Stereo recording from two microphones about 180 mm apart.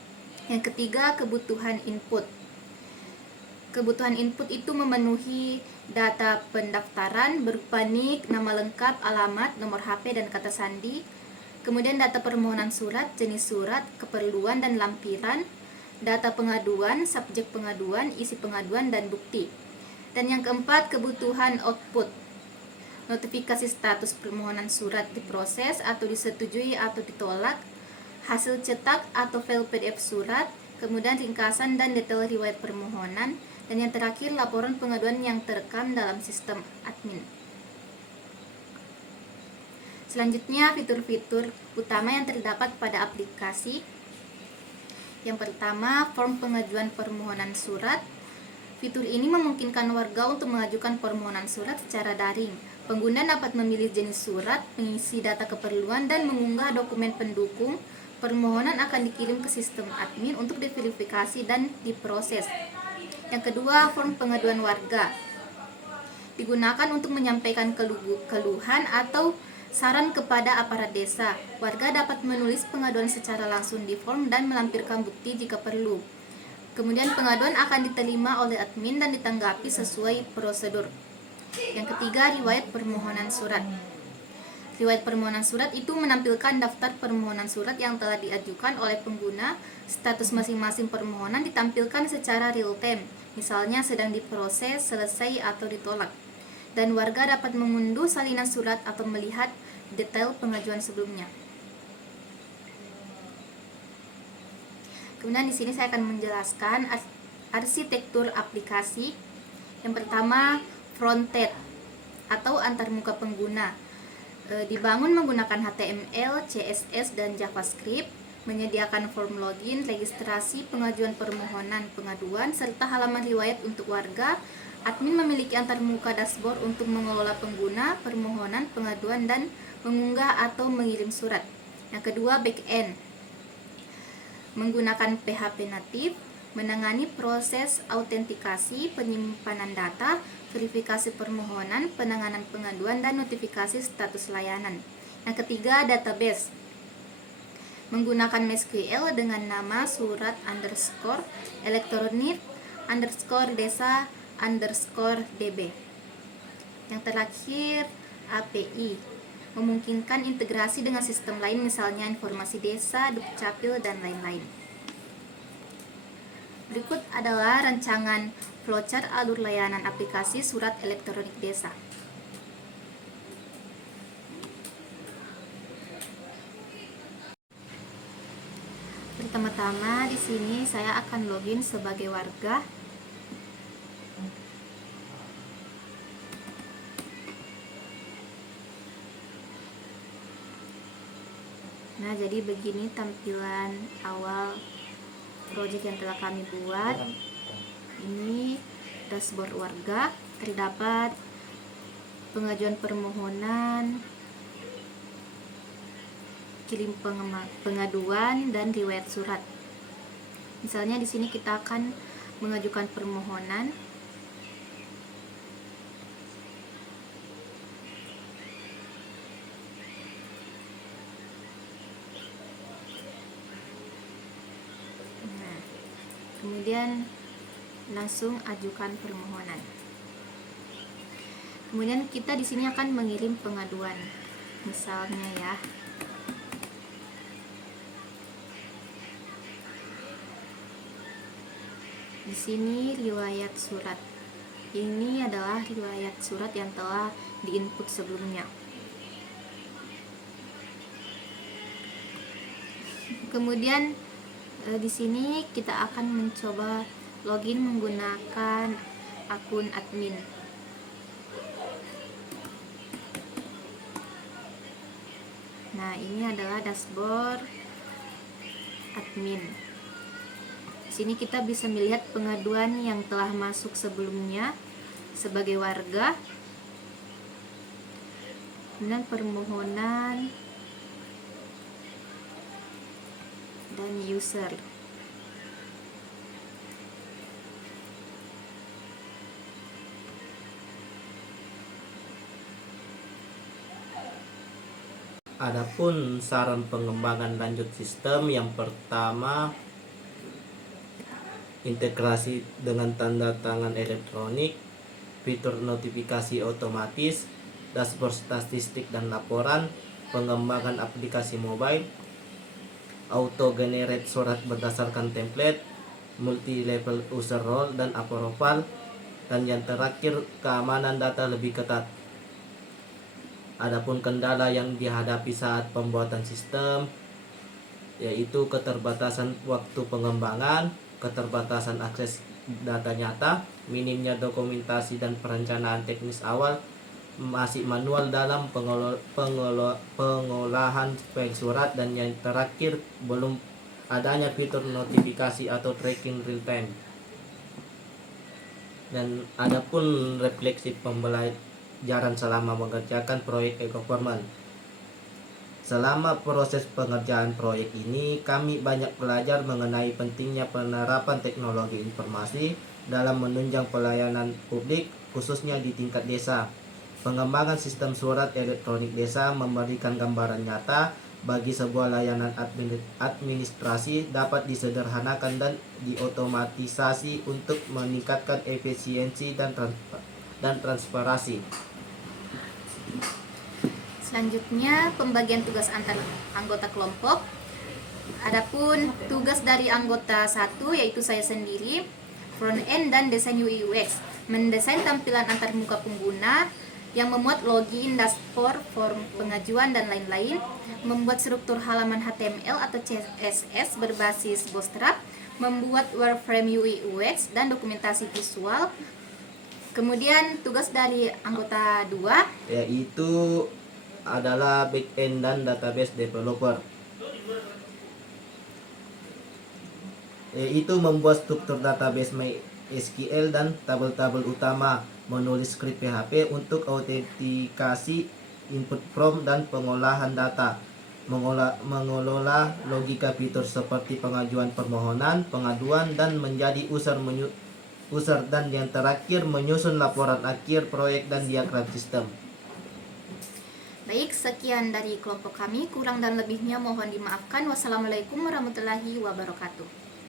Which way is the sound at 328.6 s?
15° right (ahead or behind).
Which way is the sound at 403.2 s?
15° left (ahead or behind).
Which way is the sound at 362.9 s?
15° right (ahead or behind).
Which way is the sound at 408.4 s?
15° left (ahead or behind).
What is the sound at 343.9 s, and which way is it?
Speech, 20° right (ahead or behind).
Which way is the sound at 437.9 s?
20° right (ahead or behind).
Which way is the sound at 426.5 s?
15° right (ahead or behind).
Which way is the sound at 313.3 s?
15° right (ahead or behind).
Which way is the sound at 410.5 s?
15° left (ahead or behind).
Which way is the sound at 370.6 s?
15° right (ahead or behind).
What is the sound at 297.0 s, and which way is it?
Speech, 15° right (ahead or behind).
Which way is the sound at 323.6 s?
15° right (ahead or behind).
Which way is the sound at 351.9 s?
15° right (ahead or behind).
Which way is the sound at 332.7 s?
15° right (ahead or behind).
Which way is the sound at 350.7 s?
10° right (ahead or behind).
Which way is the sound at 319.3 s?
15° right (ahead or behind).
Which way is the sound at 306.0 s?
15° right (ahead or behind).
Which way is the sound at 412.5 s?
15° right (ahead or behind).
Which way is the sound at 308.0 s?
15° right (ahead or behind).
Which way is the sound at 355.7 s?
15° right (ahead or behind).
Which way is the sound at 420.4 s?
15° right (ahead or behind).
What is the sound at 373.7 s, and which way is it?
Speech, 15° right (ahead or behind).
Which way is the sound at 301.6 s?
10° right (ahead or behind).